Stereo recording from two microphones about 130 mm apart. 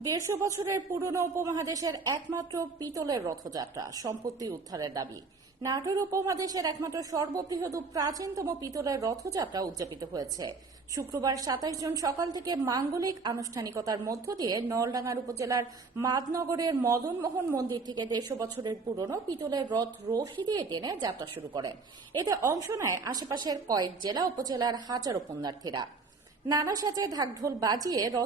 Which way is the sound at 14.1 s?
30° right (ahead or behind).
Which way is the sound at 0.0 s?
25° right (ahead or behind).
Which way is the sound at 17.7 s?
35° right (ahead or behind).